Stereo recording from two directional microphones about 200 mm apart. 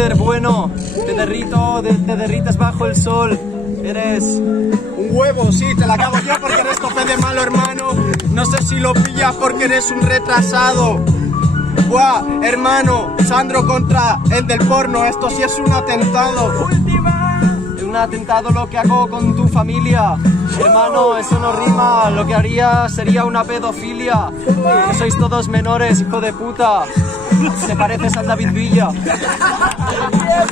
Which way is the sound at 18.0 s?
Centre (ahead or behind).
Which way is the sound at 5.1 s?
50° left (ahead or behind).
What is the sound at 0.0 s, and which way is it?
Music, 5° right (ahead or behind).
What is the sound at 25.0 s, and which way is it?
Speech, centre (ahead or behind).